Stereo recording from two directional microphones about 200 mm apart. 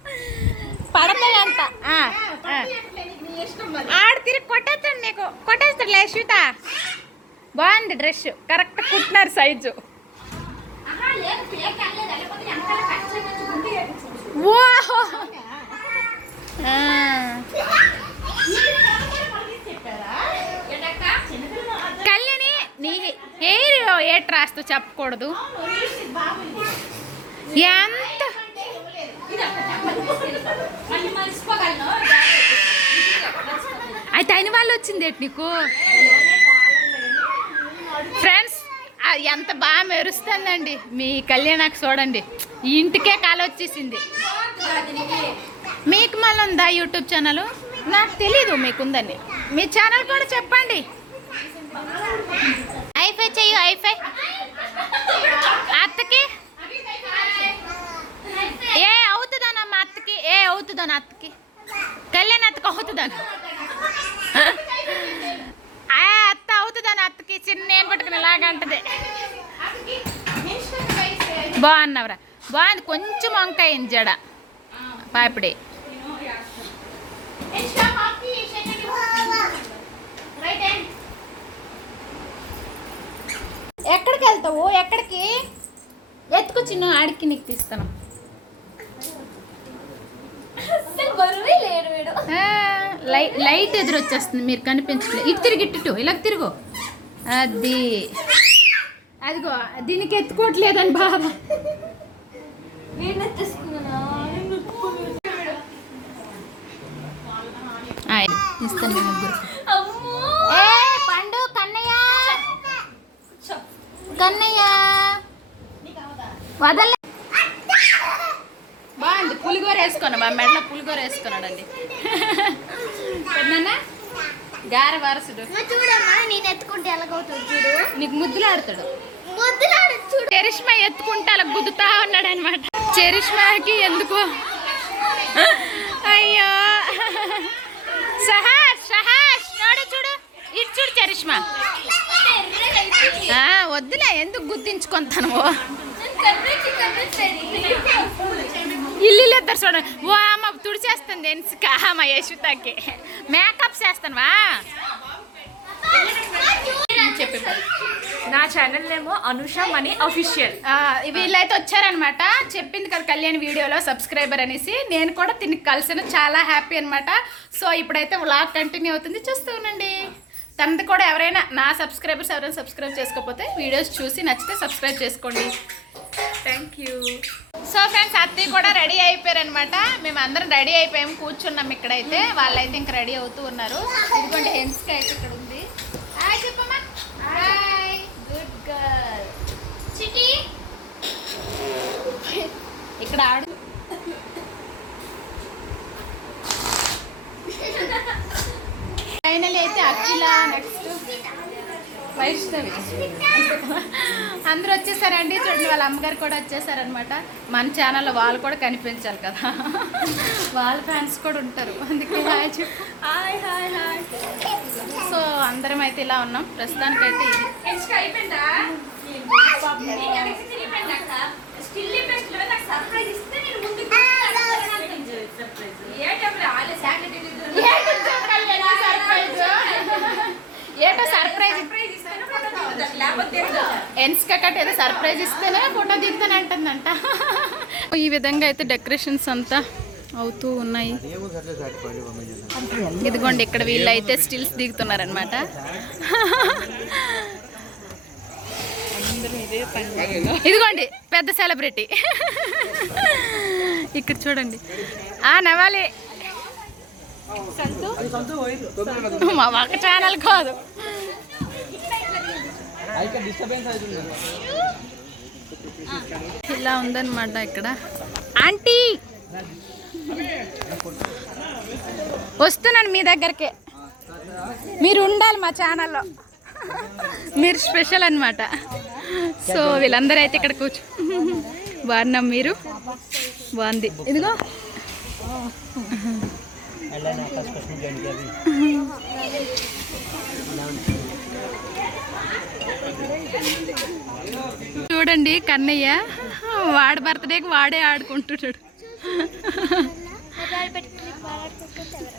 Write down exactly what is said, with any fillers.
పడతాయి అంత ఆడ తిరిగి కొట్టేస్తాడు నీకు కొట్టేస్తాడు లక్ష్మిత బాగుంది డ్రెస్ కరెక్ట్ కుట్టినారు సైజు కళ్యాణి నీ హెయిర్ ఏట్ రాస్తూ చెప్పకూడదు ఎంత అయితే అయిన వాళ్ళు వచ్చింది ఏంటి నీకు ఫ్రెండ్స్ ఎంత బాగా మెరుస్తుందండి మీ కళ్యాణాకి చూడండి ఇంటికే కాలు వచ్చేసింది మీకు మళ్ళీ ఉందా యూట్యూబ్ ఛానల్ నాకు తెలీదు మీకుందని మీ ఛానల్ కూడా చెప్పండి ఐఫై చెయ్యి ఐఫై అత్తకి ఏ అవుతుందన్న మా అత్తకి ఏ అవుతుందన్న అత్తకి కళ్యాణ్ అత్తకి అవుతుందన్న అత్త అవుతుందన్న అత్తకి చిన్న నేను పట్టుకుని ఇలాగంటది బాగున్నావురా బాగుంది కొంచెం వంకాయ జడ పాపిడి ఎక్కడికి వెళ్తావు ఎక్కడికి ఎత్తుకొచ్చిన ఆడికి నీకు తీస్తాను లైట్ ఎదురు వచ్చేస్తుంది మీరు కనిపించలేదు ఇటు తిరిగి ఇట్టు ఇలా తిరుగు అది అదిగో దీనికి ఎత్తుకోవట్లేదని బాబా ఇస్తాను ముగ్గురు ఏ పండు కన్నయ్య కన్నయ్య వదలే బాగుంది పులిగోర వేసుకున్నా మా మెడలో పులిగోర వేసుకున్నాడండి పెద్దన్నా గార వారసుడు చూడమ్మా నేను ఎత్తుకుంటే ఎలాగవుతుంది చూడు నీకు ముద్దులాడుతాడు చూడు చరిష్మా ఎత్తుకుంటే అలా గుద్దుతా ఉన్నాడు అనమాట చరిష్మాకి ఎందుకో అయ్యో సహాష్ సహాష్ చూడు చూడు ఇటు చూడు చరిష్మా వద్దులే ఎందుకు గుర్తించుకుంటాను ఇల్లు ఇద్దరు చూడండి ఓ అమ్మ తుడిచేస్తుంది ఎన్సిక మా యశుతకి మేకప్ చేస్తానువా చెప్పి నా ఛానల్ ఏమో అనుష మనీ అఫీషియల్. వీళ్ళైతే వచ్చారనమాట, చెప్పింది కదా కళ్యాణ్ వీడియోలో సబ్స్క్రైబర్ అనేసి. నేను కూడా తిని కలిసాను, చాలా హ్యాపీ అనమాట. సో ఇప్పుడైతే వ్లాగ్ కంటిన్యూ అవుతుంది, చూస్తూ ఉండండి. తనది కూడా ఎవరైనా నా సబ్స్క్రైబర్స్ ఎవరైనా సబ్స్క్రైబ్ చేసుకోకపోతే వీడియోస్ చూసి నచ్చితే సబ్స్క్రైబ్ చేసుకోండి. Thank you. సో ఫ్రెండ్స్ అత్తయ్య కూడా రెడీ అయిపోయారనమాట. మేము అందరం రెడీ అయిపోయాము, కూర్చున్నాం ఇక్కడైతే. వాళ్ళైతే ఇంకా రెడీ అవుతూ ఉన్నారు. ఇదిగోండి హెన్స్కి అయితే ఇక్కడ ఉంది. హాయ్ చెప్పమ్మా. Hi, good girl. చిటి ఇక్కడ ఆడు. ఫైనల్ అయితే అఖిల, నెక్స్ట్ వైష్ణవి అందరూ వచ్చేసారండి. చూడండి వాళ్ళ అమ్మగారు కూడా వచ్చేసారనమాట. మన ఛానల్లో వాళ్ళు కూడా కనిపించాలి కదా, వాళ్ళ ఫ్యాన్స్ కూడా ఉంటారు, అందుకే హాయ్ చెప్పు. Hi hi hi. సో అందరం అయితే ఇలా ఉన్నాం ప్రస్తుతానికైతే. ఏటో సర్ప్రైజ్ ఎన్స్కట్ ఏదో సర్ప్రైజ్ ఇస్తేనే ఫోటో దిగుతానే అంటుందంట. ఈ విధంగా అయితే డెకరేషన్స్ అంతా అవుతూ ఉన్నాయి. ఇదిగోండి ఇక్కడ వీళ్ళు అయితే స్టిల్స్ దిగుతున్నారనమాట. ఇదిగోండి పెద్ద సెలబ్రిటీ ఇక్కడ చూడండి. ఆ నవాలి మా ఒక ఛానల్ కాదు. ఇలా ఉందన్నమాట ఇక్కడ. ఆంటీ వస్తున్నాను మీ దగ్గరకే, మీరు ఉండాలి మా ఛానల్లో, మీరు స్పెషల్ అనమాట. సో వీళ్ళందరూ అయితే ఇక్కడ కూర్చో. బాగున్నాం, మీరు బాగుంది. ఇదిగో చూడండి కన్నయ్య వాడి బర్త్డేకి వాడే ఆడుకుంటున్నాడు.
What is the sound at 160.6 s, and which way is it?
A woman's voice, centre (ahead or behind).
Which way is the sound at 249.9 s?
50° left (ahead or behind).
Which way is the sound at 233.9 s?
10° right (ahead or behind).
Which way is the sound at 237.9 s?
10° left (ahead or behind).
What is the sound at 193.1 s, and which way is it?
A woman's voice, 30° left (ahead or behind).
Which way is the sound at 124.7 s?
Centre (ahead or behind).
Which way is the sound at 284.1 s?
20° left (ahead or behind).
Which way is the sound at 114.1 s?
20° left (ahead or behind).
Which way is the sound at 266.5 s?
5° left (ahead or behind).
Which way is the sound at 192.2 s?
10° right (ahead or behind).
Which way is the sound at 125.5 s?
50° left (ahead or behind).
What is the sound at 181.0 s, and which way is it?
A woman's voice, 10° left (ahead or behind).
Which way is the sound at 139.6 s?
Centre (ahead or behind).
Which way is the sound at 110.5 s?
15° left (ahead or behind).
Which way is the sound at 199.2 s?
15° right (ahead or behind).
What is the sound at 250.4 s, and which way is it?
A woman's voice, centre (ahead or behind).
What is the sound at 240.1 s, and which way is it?
A woman's voice, 20° right (ahead or behind).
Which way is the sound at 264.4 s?
35° left (ahead or behind).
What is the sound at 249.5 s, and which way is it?
Speech, 40° left (ahead or behind).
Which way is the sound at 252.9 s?
5° left (ahead or behind).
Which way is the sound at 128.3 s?
15° right (ahead or behind).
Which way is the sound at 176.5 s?
15° left (ahead or behind).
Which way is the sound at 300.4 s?
Centre (ahead or behind).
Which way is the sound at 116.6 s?
15° left (ahead or behind).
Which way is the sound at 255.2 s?
5° left (ahead or behind).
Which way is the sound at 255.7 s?
10° left (ahead or behind).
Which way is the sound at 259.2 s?
Centre (ahead or behind).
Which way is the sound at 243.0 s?
5° left (ahead or behind).